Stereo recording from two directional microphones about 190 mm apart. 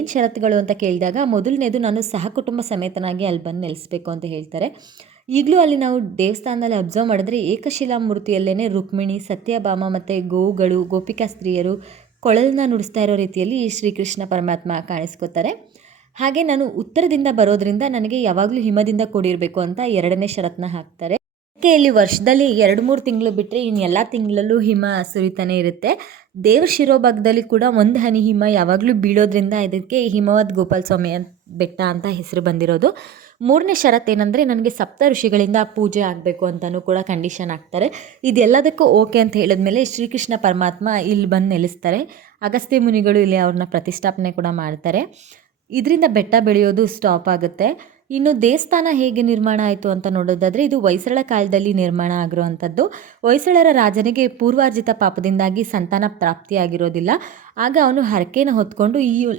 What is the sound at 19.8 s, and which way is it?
Speech, 35° right (ahead or behind).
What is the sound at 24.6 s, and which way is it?
Speech, 55° right (ahead or behind).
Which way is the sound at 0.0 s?
40° right (ahead or behind).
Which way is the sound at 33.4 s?
45° right (ahead or behind).